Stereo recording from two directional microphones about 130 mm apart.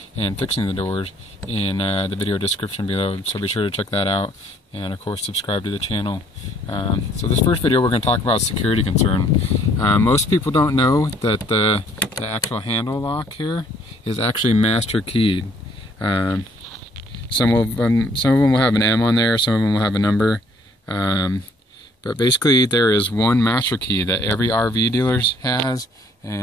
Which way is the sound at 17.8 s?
10° left (ahead or behind).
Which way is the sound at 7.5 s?
50° left (ahead or behind).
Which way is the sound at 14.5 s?
50° left (ahead or behind).